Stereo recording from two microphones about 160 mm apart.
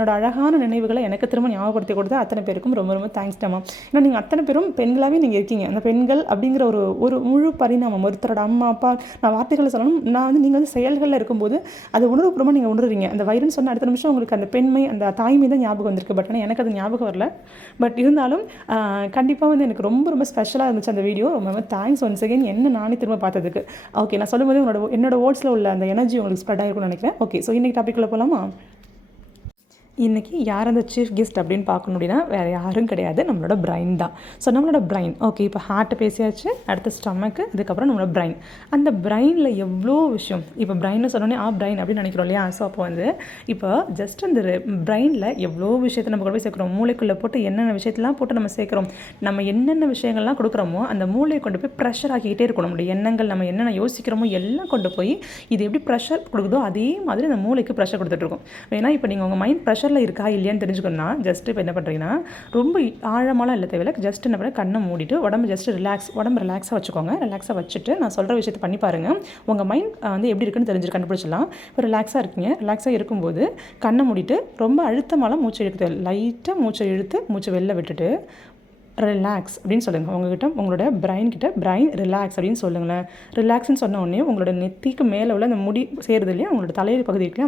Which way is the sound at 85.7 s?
10° left (ahead or behind).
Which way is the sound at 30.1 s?
5° left (ahead or behind).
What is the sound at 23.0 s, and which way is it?
A woman's voice, 10° right (ahead or behind).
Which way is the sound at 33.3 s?
10° right (ahead or behind).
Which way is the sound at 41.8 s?
30° left (ahead or behind).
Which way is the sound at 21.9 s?
20° right (ahead or behind).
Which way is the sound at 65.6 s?
5° left (ahead or behind).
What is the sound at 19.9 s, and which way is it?
A woman's voice, 25° right (ahead or behind).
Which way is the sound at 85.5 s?
5° right (ahead or behind).